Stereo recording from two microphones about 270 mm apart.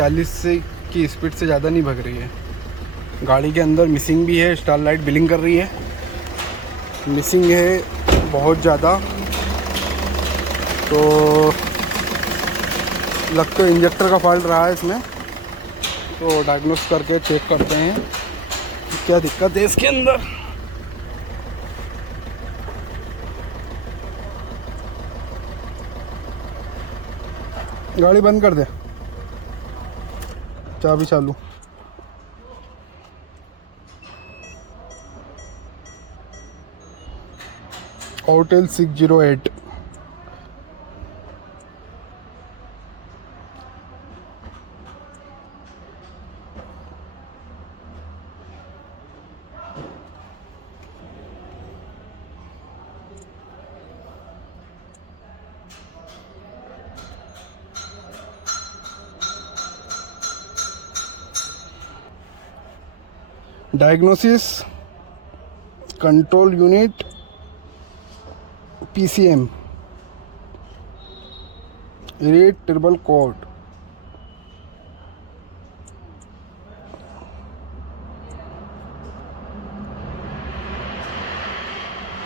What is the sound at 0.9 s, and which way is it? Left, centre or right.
Speech, centre.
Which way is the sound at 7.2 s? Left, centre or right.
Centre.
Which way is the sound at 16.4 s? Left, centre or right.
Left.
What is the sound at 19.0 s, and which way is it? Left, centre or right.
Speech, centre.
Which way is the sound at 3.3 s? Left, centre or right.
Centre.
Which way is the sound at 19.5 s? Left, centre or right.
Centre.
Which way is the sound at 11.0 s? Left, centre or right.
Centre.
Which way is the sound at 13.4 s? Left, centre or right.
Centre.